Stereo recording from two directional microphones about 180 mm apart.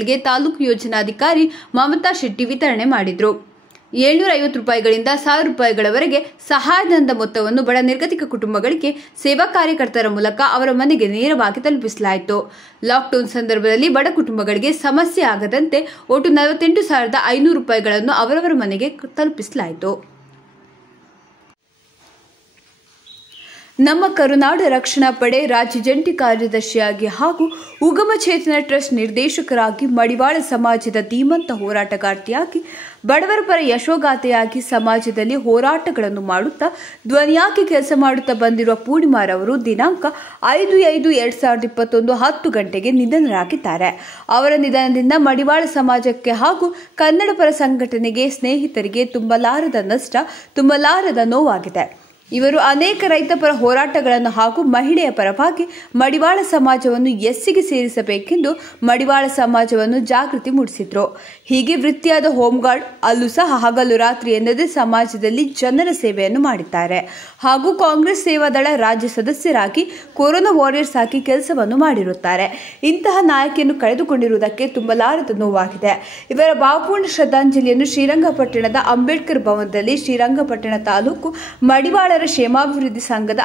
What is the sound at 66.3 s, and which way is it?
A woman's voice, 5° right (ahead or behind).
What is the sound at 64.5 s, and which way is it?
A woman's voice, centre (ahead or behind).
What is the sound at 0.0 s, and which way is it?
Speech, centre (ahead or behind).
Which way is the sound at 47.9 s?
55° left (ahead or behind).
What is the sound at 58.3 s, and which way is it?
A woman's voice, centre (ahead or behind).